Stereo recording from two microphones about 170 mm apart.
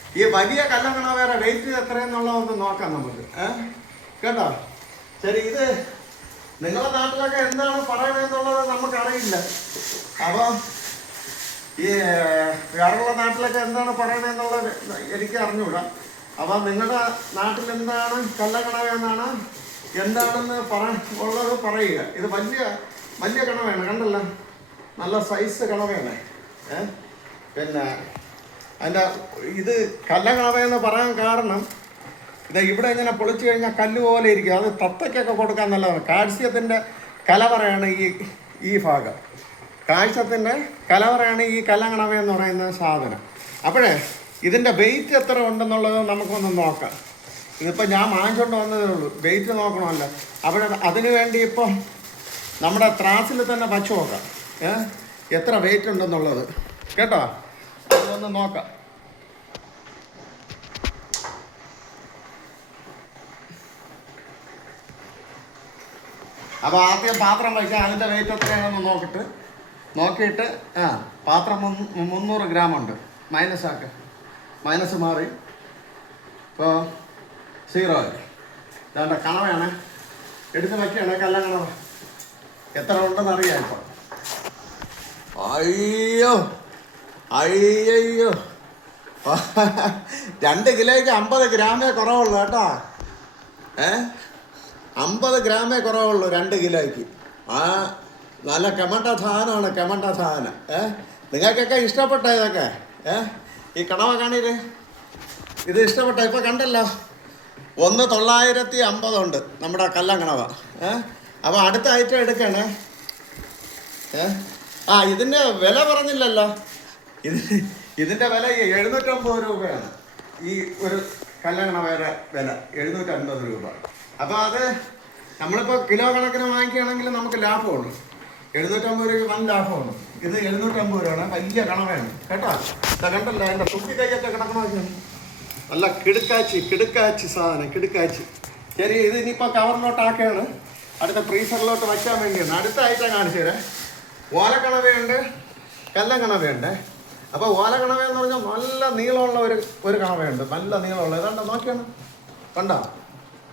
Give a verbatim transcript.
ഈ വലിയ കല്ലങ്ങണ വേറെ വെയിറ്റ് എത്രയെന്നുള്ളതൊന്ന് നോക്കാം നമുക്ക്. ഏഹ് കേട്ടോ? ശരി, ഇത് നിങ്ങളുടെ നാട്ടിലൊക്കെ എന്താണ് പറയണെന്നുള്ളത് നമുക്കറിയില്ല. അപ്പം ഈ വേറെയുള്ള നാട്ടിലൊക്കെ എന്താണ് പറയണെന്നുള്ളത് എനിക്ക് അറിഞ്ഞുകൂടാ. അപ്പം നിങ്ങളുടെ നാട്ടിൽ എന്താണ് കല്ലക്കണവെന്നാണ് എന്താണെന്ന് പറ ഉള്ളത് പറയുക. ഇത് വലിയ വലിയ കണവയാണ്, കണ്ടല്ല, നല്ല സൈസ് കണവയാണ്. ഏഹ് പിന്നെ അതിൻ്റെ ഇത് കല്ലക്കണവയെന്ന് പറയാൻ കാരണം ഇത് ഇവിടെ ഇങ്ങനെ പൊളിച്ചു കഴിഞ്ഞാൽ കല്ല് പോലെ ഇരിക്കും. അത് തത്തയ്ക്കൊക്കെ കൊടുക്കാൻ നല്ലതാണ്. കാൽസ്യത്തിൻ്റെ കലവറയാണ് ഈ ഈ ഭാഗം. കാൽസ്യത്തിൻ്റെ കലവറയാണ് ഈ കല്ലങ്ങണവ എന്ന് പറയുന്ന സാധനം. അപ്പോഴേ ഇതിൻ്റെ വെയിറ്റ് എത്ര ഉണ്ടെന്നുള്ളത് നമുക്കൊന്ന് നോക്കാം. ഇതിപ്പോൾ ഞാൻ വാങ്ങിച്ചുകൊണ്ട് വന്നതേ ഉള്ളൂ, വെയിറ്റ് നോക്കണമല്ലോ. അപ്പോൾ അതിനു വേണ്ടി ഇപ്പം നമ്മുടെ ത്രാസിൽ തന്നെ വച്ച് നോക്കാം ഏഹ് എത്ര വെയിറ്റ് ഉണ്ടെന്നുള്ളത്. കേട്ടോ? അതൊന്ന് നോക്കാം. അപ്പോൾ ആദ്യം പാത്രം വയ്ക്കാം, അതിൻ്റെ വെയിറ്റ് എത്രയാണെന്ന് നോക്കിയിട്ട് നോക്കിയിട്ട് ആ പാത്രം മുന്നൂറ് ഗ്രാം ഉണ്ട്. മൈനസ് ആക്കുക, മൈനസ് മാറി ഇപ്പോൾ സീറോ ആയി. ഇതാണ്ട കണവയാണ്, എടുത്ത് വയ്ക്കുകയാണ്. കല്ല കണവ എത്ര ഉണ്ടെന്ന് അറിയാം ഇപ്പോൾ. അയ്യോ അയ്യോ രണ്ട് കിലോയ്ക്ക് അമ്പത് ഗ്രാമേ കുറവുള്ളൂ കേട്ടോ. ഏ അമ്പത് ഗ്രാമേ കുറവുള്ളൂ രണ്ട് കിലോയ്ക്ക്. ആ നല്ല കമണ്ട സാധനമാണ്, കമണ്ട സാധനം. ഏഹ് നിങ്ങൾക്കൊക്കെ ഇഷ്ടപ്പെട്ട ഇതൊക്കെ ഏഹ് ഈ കണവ കാണിയത് ഇത് ഇഷ്ടപ്പെട്ട. ഇപ്പോൾ കണ്ടല്ലോ, ഒന്ന് തൊള്ളായിരത്തി അമ്പതുണ്ട് നമ്മുടെ കല്ലങ്കണവ. ഏഹ് അപ്പോൾ അടുത്ത ഐറ്റം എടുക്കണേ. ഏഹ് ആ ഇതിൻ്റെ വില പറഞ്ഞില്ലല്ലോ. ഇത് ഇതിൻ്റെ വില എഴുന്നൂറ്റമ്പത് രൂപയാണ്. ഈ ഒരു കല്ലങ്കണവയുടെ വില എഴുന്നൂറ്റൻപത് രൂപ. അപ്പോൾ അത് നമ്മളിപ്പോൾ കിലോ കണക്കിന് വാങ്ങിക്കുകയാണെങ്കിൽ നമുക്ക് ലാഭമാണ്. എഴുന്നൂറ്റമ്പത് രൂപയ്ക്ക് വൻ ലാഭമാണ്. ഇത് എഴുന്നൂറ്റമ്പത് രൂപയാണ്, വലിയ കണവയാണ് കേട്ടോ. ഇതാ കണ്ടല്ലോ, എൻ്റെ തുമ്പി കൈയൊക്കെ കിടക്കണമെന്നാണ്. നല്ല കിടുക്കാച്ചി കിടുക്കാച്ചി സാധനം, കിടുക്കാച്ചി. ശരി, ഇത് ഇനിയിപ്പോൾ കവറിലോട്ടാക്കുകയാണ്, അടുത്ത ഫ്രീസറിലോട്ട് വയ്ക്കാൻ വേണ്ടിയാണ്. അടുത്ത ഐറ്റം കാണിച്ചു തരാം. ഓലക്കണവയുണ്ട്, കല്ലക്കണവയുണ്ട്. അപ്പോൾ ഓലക്കണവയെന്ന് പറഞ്ഞാൽ നല്ല നീളമുള്ള ഒരു ഒരു കണവയുണ്ട്, നല്ല നീളമുള്ള. ഏതാണ്ട് നോക്കിയാണ്, കണ്ടോ?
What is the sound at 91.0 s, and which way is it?
A man's voice, 15° left (ahead or behind).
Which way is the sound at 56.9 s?
40° left (ahead or behind).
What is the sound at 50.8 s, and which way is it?
Speech, 50° left (ahead or behind).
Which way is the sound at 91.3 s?
35° left (ahead or behind).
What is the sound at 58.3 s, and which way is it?
Speech, 35° left (ahead or behind).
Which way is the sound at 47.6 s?
45° left (ahead or behind).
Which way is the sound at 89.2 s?
45° left (ahead or behind).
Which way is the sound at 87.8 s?
40° left (ahead or behind).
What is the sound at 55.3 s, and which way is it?
Speech, 65° left (ahead or behind).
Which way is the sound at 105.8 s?
65° left (ahead or behind).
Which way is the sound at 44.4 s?
50° left (ahead or behind).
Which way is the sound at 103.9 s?
35° left (ahead or behind).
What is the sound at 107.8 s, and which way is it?
A man's voice, 45° left (ahead or behind).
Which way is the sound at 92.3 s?
20° left (ahead or behind).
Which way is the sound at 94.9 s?
25° left (ahead or behind).